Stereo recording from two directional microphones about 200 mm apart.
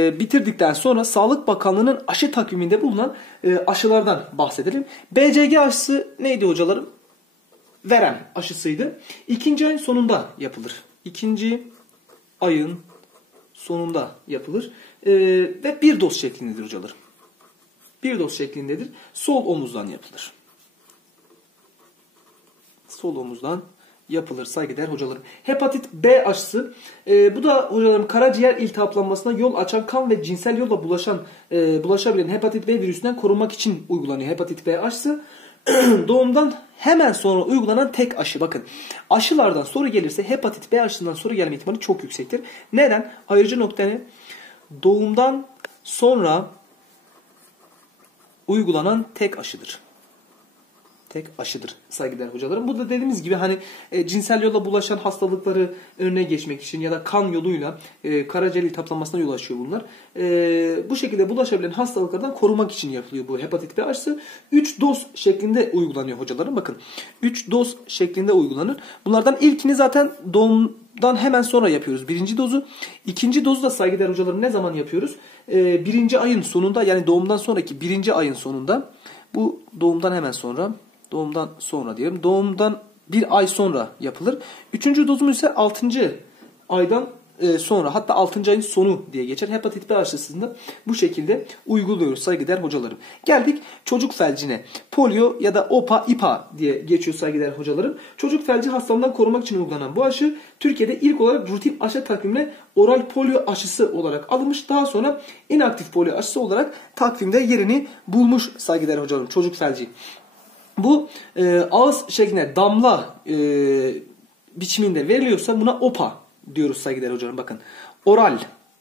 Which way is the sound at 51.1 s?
30° left (ahead or behind).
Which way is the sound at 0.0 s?
25° left (ahead or behind).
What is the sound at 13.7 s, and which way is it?
Speech, 35° left (ahead or behind).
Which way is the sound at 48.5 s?
35° left (ahead or behind).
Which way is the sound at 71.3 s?
30° left (ahead or behind).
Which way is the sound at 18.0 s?
35° left (ahead or behind).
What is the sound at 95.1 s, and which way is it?
Speech, 25° left (ahead or behind).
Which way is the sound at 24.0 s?
35° left (ahead or behind).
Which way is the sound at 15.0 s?
35° left (ahead or behind).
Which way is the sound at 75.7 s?
35° left (ahead or behind).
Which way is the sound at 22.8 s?
30° left (ahead or behind).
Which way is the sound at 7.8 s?
35° left (ahead or behind).